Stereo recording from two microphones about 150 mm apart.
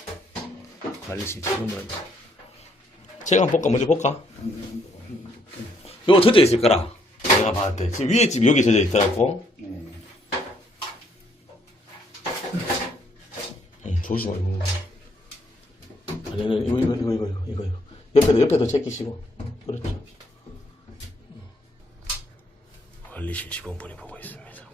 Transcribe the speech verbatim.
말리시 지금은 제가 한번 볼까? 먼저 볼까? 요거 젖어 있을 거라 내가 봤을 때 지금 위에 집 여기 젖어 있더라고. 응, 조심하고. 아니, 아니, 이거, 이거, 이거, 이거, 이거, 이거. 옆에도, 옆에도 제끼시고. 그렇죠. 관리실 직원분이 보고 있습니다.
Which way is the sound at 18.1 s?
45° left (ahead or behind).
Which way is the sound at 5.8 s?
35° left (ahead or behind).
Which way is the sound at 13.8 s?
60° left (ahead or behind).